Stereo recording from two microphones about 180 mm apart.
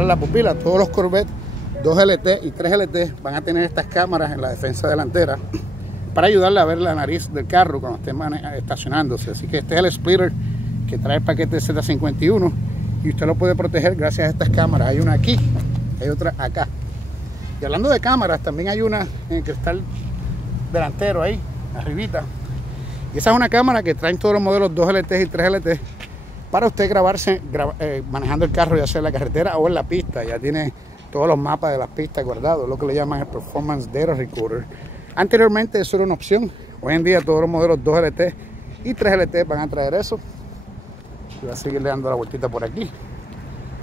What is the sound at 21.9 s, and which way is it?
Speech, 5° right (ahead or behind).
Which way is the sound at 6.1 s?
5° right (ahead or behind).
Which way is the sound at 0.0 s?
10° right (ahead or behind).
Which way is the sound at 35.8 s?
35° right (ahead or behind).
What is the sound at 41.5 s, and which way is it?
Speech, 15° right (ahead or behind).